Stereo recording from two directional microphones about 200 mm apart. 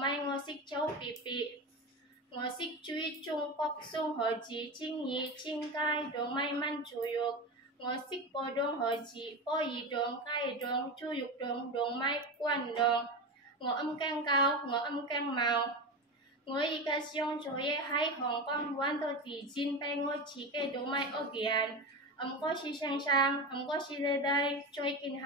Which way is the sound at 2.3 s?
25° left (ahead or behind).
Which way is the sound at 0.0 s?
25° left (ahead or behind).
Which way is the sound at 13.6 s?
25° left (ahead or behind).